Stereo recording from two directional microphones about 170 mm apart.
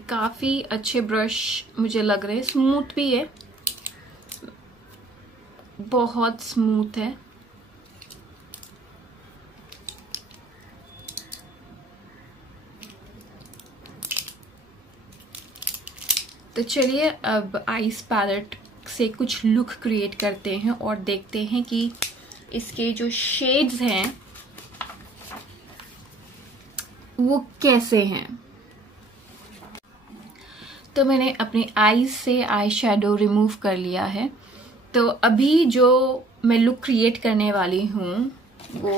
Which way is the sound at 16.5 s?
Centre (ahead or behind).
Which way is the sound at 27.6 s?
20° right (ahead or behind).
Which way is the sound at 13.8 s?
10° right (ahead or behind).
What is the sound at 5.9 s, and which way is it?
A woman's voice, centre (ahead or behind).